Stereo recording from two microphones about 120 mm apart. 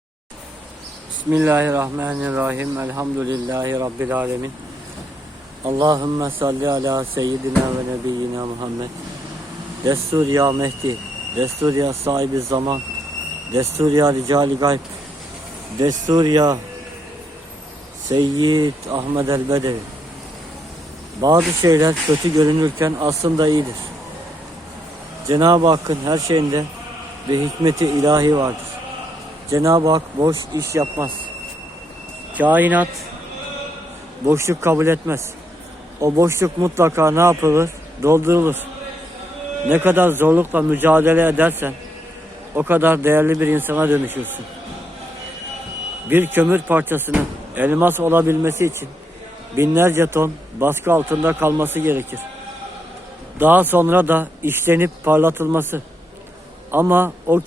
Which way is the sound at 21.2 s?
35° right (ahead or behind).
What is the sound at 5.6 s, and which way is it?
Speech, 35° right (ahead or behind).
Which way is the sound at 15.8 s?
35° right (ahead or behind).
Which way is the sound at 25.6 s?
40° right (ahead or behind).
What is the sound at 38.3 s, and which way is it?
A man's voice, 20° right (ahead or behind).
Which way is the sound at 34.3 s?
20° right (ahead or behind).